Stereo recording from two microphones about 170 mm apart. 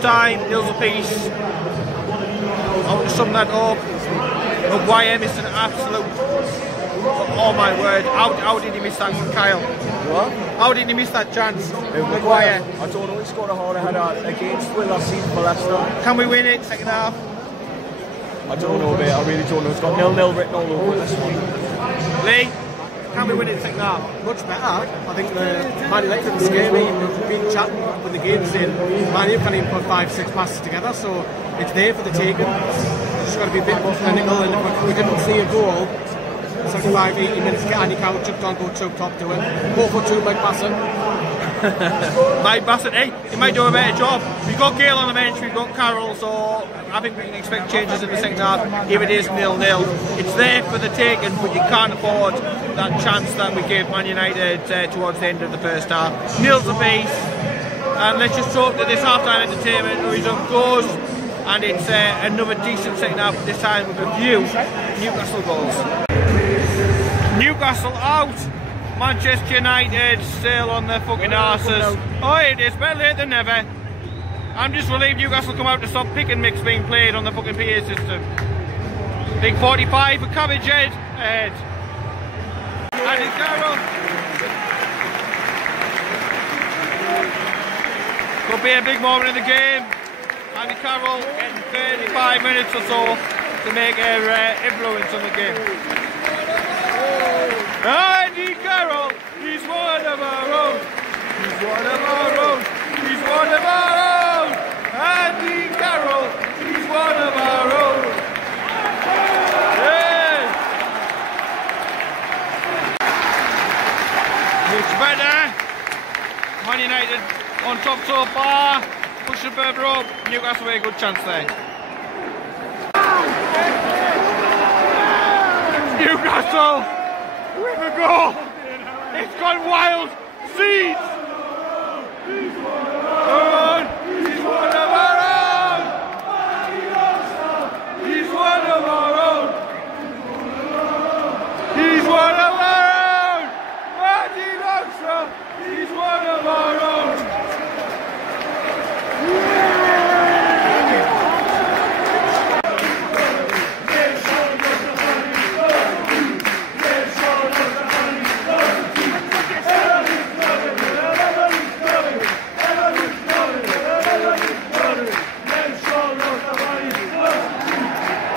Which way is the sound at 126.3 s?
5° left (ahead or behind).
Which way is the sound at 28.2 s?
20° left (ahead or behind).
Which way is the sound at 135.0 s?
5° left (ahead or behind).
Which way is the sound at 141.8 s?
5° left (ahead or behind).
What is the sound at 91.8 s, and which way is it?
Speech, centre (ahead or behind).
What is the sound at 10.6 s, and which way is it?
A man's voice, 25° left (ahead or behind).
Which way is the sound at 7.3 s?
5° left (ahead or behind).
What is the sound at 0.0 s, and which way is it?
Speech, 5° left (ahead or behind).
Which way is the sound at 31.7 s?
25° left (ahead or behind).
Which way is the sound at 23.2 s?
15° right (ahead or behind).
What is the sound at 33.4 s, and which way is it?
Speech, 25° left (ahead or behind).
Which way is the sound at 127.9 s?
10° left (ahead or behind).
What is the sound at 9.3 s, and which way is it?
Speech, 15° left (ahead or behind).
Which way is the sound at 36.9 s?
20° left (ahead or behind).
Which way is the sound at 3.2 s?
5° left (ahead or behind).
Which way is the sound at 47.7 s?
Centre (ahead or behind).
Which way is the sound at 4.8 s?
5° left (ahead or behind).